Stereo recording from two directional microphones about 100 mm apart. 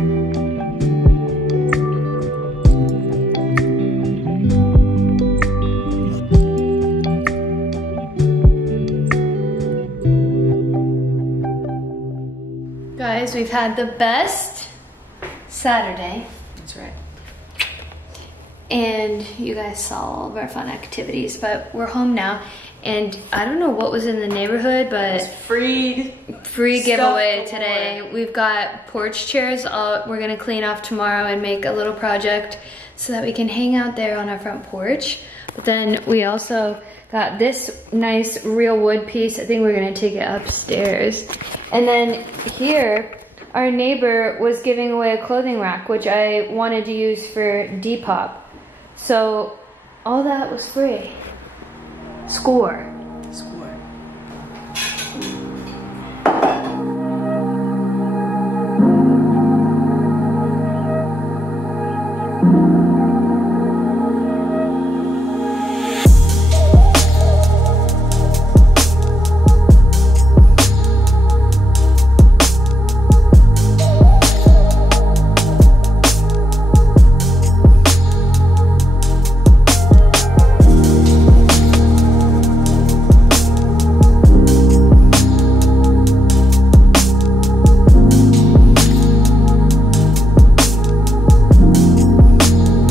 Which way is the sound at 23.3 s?
15° left (ahead or behind).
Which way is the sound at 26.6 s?
15° left (ahead or behind).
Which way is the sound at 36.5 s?
15° right (ahead or behind).